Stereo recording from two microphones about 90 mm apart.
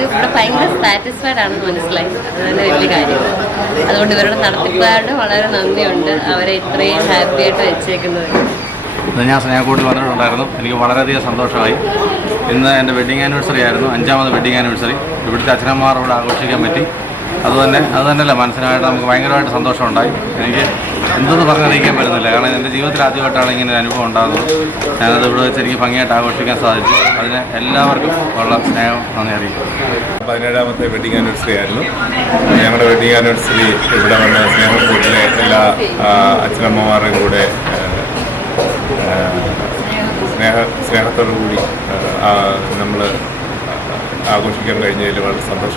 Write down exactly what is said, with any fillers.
ഇവിടെ ഭയങ്കര സാറ്റിസ്ഫൈഡ് ആണെന്ന് മനസ്സിലായി. അത് തന്നെ വലിയ കാര്യമാണ്. അതുകൊണ്ട് ഇവരുടെ നടത്തിപ്പുകാരുടെ വളരെ നന്ദിയുണ്ട്, അവരെ ഇത്രയും ഹാപ്പി ആയിട്ട് വെച്ചേക്കുന്നത്. ഞാൻ സ്നേഹക്കൂട്ടിൽ വന്നിട്ടുണ്ടായിരുന്നു. എനിക്ക് വളരെയധികം സന്തോഷമായി. ഇന്ന് എൻ്റെ വെഡ്ഡിങ് ആനിവേഴ്സറി ആയിരുന്നു, അഞ്ചാമത് വെഡ്ഡിങ് ആനിവേഴ്സറി. ഇവിടുത്തെ അച്ഛനമ്മമാരോട് ആഘോഷിക്കാൻ പറ്റി. അതുതന്നെ അത് തന്നെയല്ല മനസ്സിനായിട്ട് നമുക്ക് ഭയങ്കരമായിട്ട് സന്തോഷമുണ്ടായി. എനിക്ക് എന്തെന്ന് പറഞ്ഞറിയിക്കാൻ പറ്റുന്നില്ല. കാരണം എൻ്റെ ജീവിതത്തിൽ ആദ്യമായിട്ടാണ് ഇങ്ങനെ ഒരു അനുഭവം ഉണ്ടാകുന്നത്. ഞാനത് ഇവിടെ വെച്ച് എനിക്ക് ഭംഗിയായിട്ട് ആഘോഷിക്കാൻ സാധിച്ചു. അതിന് എല്ലാവർക്കും ഉള്ള സ്നേഹം നന്ദി അറിയിക്കും. പതിനേഴാമത്തെ വെഡ്ഡിങ് ആനിവേഴ്സറി ആയിരുന്നു. ഞങ്ങളുടെ വെഡ്ഡിങ് ആനിവേഴ്സറി ഇവിടെ വന്ന സ്നേഹക്കൂട്ടിലെ എല്ലാ അച്ഛനമ്മമാരുടെയും കൂടെ സ്നേഹ സ്നേഹത്തോടു കൂടി നമ്മൾ ആഘോഷിക്കാൻ കഴിഞ്ഞതിൽ വളരെ സന്തോഷം.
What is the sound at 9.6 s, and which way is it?
Speech, 15° left (ahead or behind).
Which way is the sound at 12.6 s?
15° right (ahead or behind).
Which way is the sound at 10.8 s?
15° right (ahead or behind).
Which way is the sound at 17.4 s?
15° right (ahead or behind).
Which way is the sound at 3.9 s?
10° right (ahead or behind).